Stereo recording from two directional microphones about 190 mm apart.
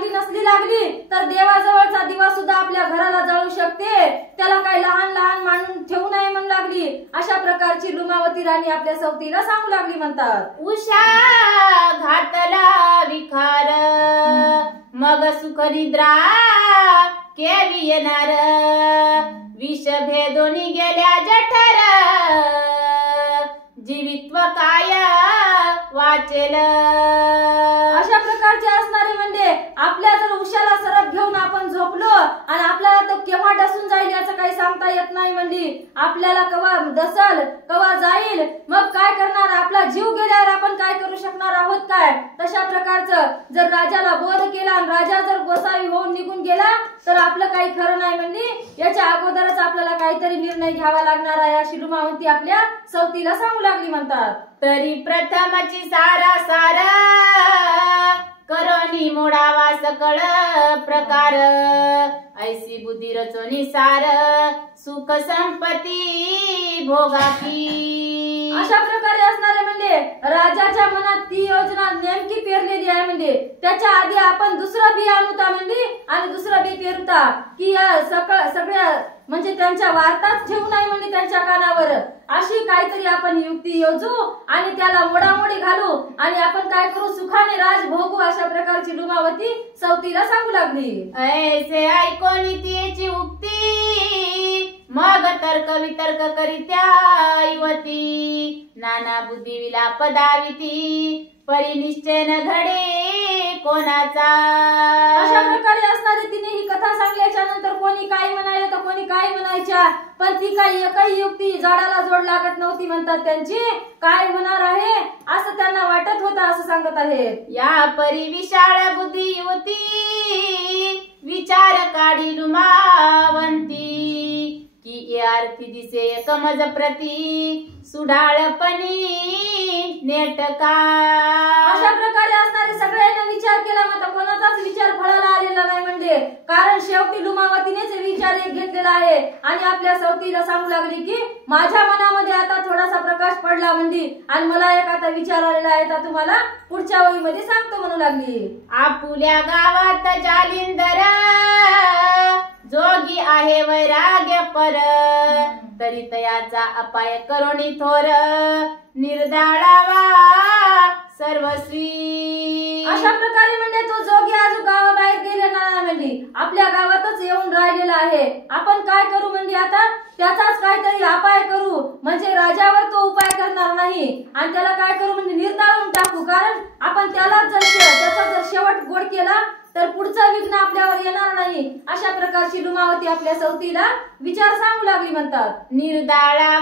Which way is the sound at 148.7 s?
15° left (ahead or behind).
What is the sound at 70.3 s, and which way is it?
Hands, 15° right (ahead or behind).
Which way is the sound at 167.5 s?
15° right (ahead or behind).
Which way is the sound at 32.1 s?
15° right (ahead or behind).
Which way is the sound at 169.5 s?
15° right (ahead or behind).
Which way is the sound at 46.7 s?
15° right (ahead or behind).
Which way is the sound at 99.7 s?
15° left (ahead or behind).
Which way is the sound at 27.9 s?
15° right (ahead or behind).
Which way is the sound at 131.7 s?
15° right (ahead or behind).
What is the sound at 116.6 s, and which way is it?
A woman's voice, 15° right (ahead or behind).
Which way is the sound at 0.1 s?
15° right (ahead or behind).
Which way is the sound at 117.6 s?
15° left (ahead or behind).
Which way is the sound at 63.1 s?
15° left (ahead or behind).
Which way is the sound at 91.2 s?
15° left (ahead or behind).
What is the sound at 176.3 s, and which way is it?
Speech, 15° right (ahead or behind).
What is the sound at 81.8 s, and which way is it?
A woman's voice, 15° right (ahead or behind).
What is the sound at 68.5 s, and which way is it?
A woman's voice, 15° right (ahead or behind).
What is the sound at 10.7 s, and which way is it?
Child singing, 15° left (ahead or behind).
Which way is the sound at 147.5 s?
15° right (ahead or behind).